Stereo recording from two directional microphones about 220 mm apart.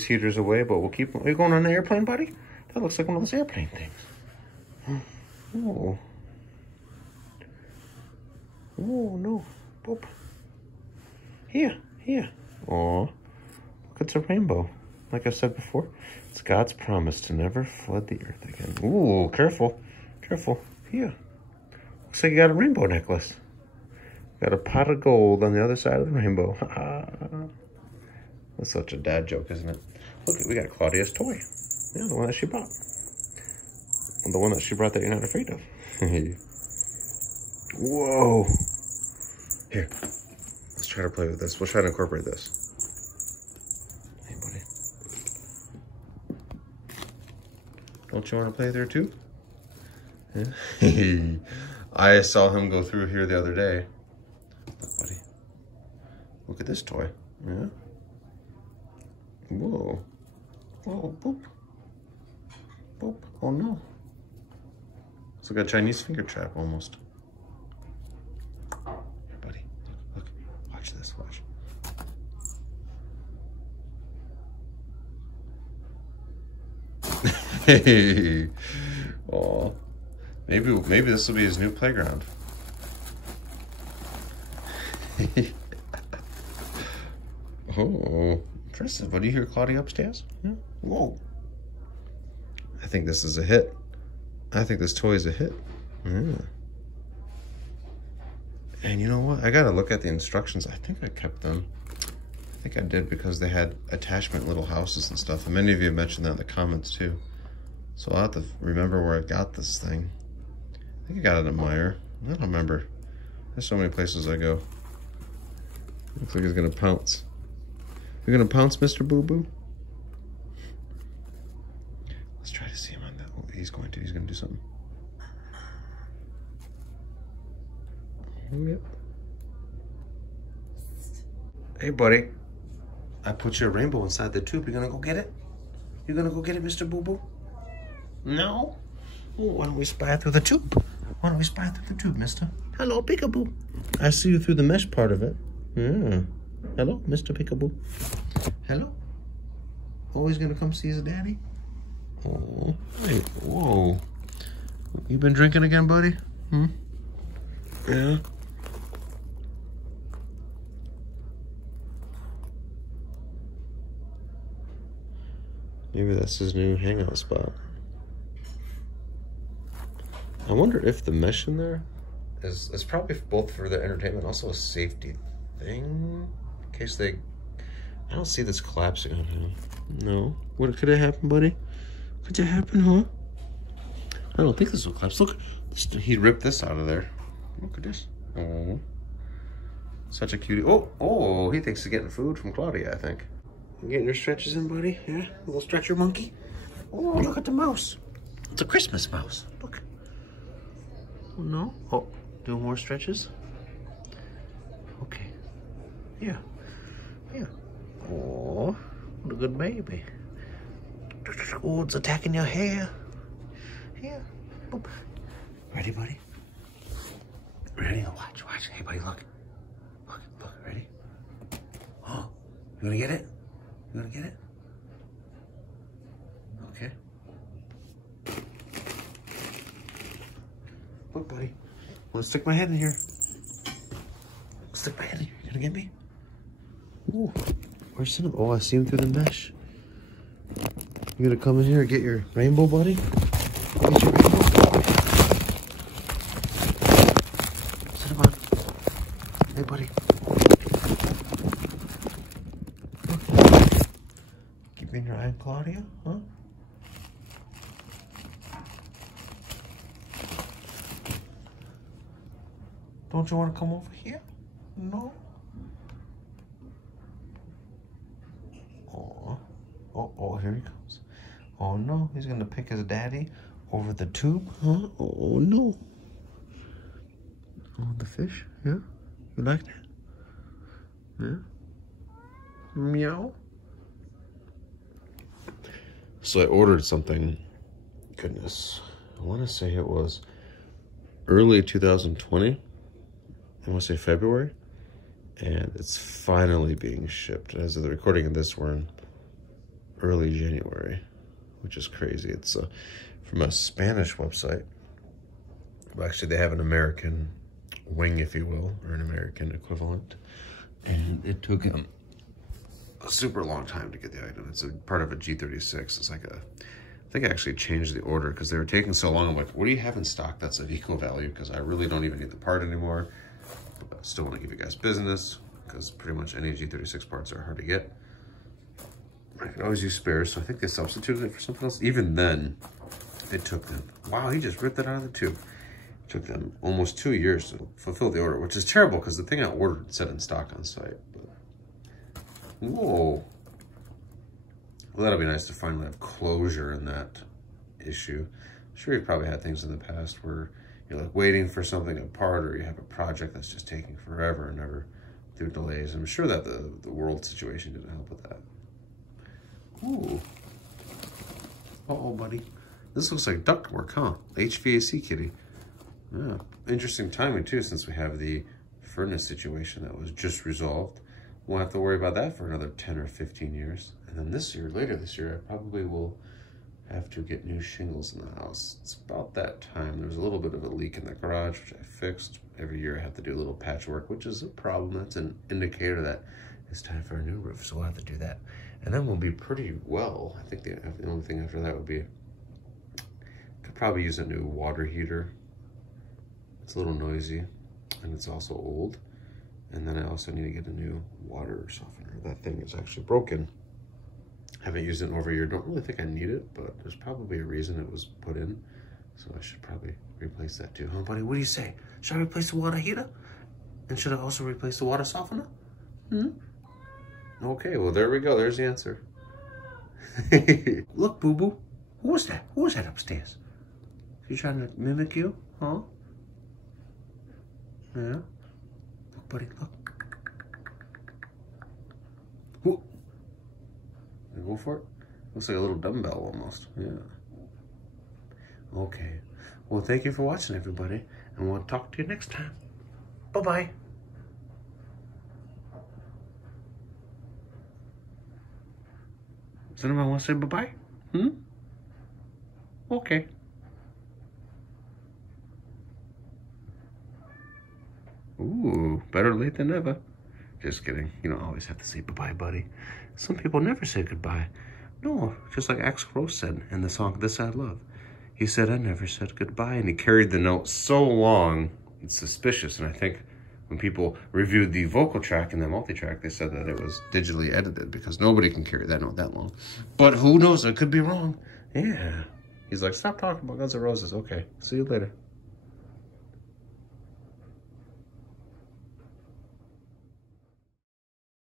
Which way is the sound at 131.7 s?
10° left (ahead or behind).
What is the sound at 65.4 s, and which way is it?
Speech, 15° left (ahead or behind).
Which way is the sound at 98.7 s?
20° left (ahead or behind).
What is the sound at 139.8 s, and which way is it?
Speech, 15° left (ahead or behind).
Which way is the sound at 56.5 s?
15° left (ahead or behind).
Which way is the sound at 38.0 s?
10° left (ahead or behind).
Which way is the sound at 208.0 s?
5° left (ahead or behind).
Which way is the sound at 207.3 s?
5° left (ahead or behind).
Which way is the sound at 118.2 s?
15° left (ahead or behind).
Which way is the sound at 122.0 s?
20° left (ahead or behind).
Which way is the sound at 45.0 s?
35° left (ahead or behind).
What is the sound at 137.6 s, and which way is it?
Cat, 15° left (ahead or behind).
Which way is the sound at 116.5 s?
20° left (ahead or behind).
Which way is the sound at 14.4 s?
10° left (ahead or behind).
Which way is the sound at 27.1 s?
20° left (ahead or behind).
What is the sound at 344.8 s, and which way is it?
Speech, 15° left (ahead or behind).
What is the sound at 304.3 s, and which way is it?
Speech, 10° left (ahead or behind).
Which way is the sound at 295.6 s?
15° left (ahead or behind).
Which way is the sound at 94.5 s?
15° left (ahead or behind).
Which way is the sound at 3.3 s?
40° right (ahead or behind).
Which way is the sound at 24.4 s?
40° right (ahead or behind).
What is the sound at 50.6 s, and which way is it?
Speech, 15° left (ahead or behind).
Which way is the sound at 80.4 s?
25° left (ahead or behind).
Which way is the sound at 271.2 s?
15° left (ahead or behind).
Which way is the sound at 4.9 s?
5° left (ahead or behind).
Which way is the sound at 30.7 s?
40° right (ahead or behind).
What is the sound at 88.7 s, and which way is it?
Speech, 20° left (ahead or behind).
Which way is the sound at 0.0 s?
45° right (ahead or behind).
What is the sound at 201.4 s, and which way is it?
Speech, 10° left (ahead or behind).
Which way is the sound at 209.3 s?
5° left (ahead or behind).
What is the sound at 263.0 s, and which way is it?
Speech, 15° left (ahead or behind).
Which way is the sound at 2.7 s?
5° left (ahead or behind).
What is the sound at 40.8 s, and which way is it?
Keys jangling, centre (ahead or behind).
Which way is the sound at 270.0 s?
15° left (ahead or behind).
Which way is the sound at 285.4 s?
20° left (ahead or behind).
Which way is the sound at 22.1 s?
40° right (ahead or behind).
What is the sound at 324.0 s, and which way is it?
Speech, 15° left (ahead or behind).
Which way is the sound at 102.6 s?
20° left (ahead or behind).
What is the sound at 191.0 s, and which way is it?
Speech, 15° left (ahead or behind).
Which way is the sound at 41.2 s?
Centre (ahead or behind).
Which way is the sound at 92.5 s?
15° left (ahead or behind).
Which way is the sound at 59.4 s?
15° left (ahead or behind).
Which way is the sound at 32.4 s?
15° left (ahead or behind).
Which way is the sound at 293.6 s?
15° left (ahead or behind).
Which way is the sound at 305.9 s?
10° left (ahead or behind).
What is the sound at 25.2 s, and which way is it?
Speech, 10° left (ahead or behind).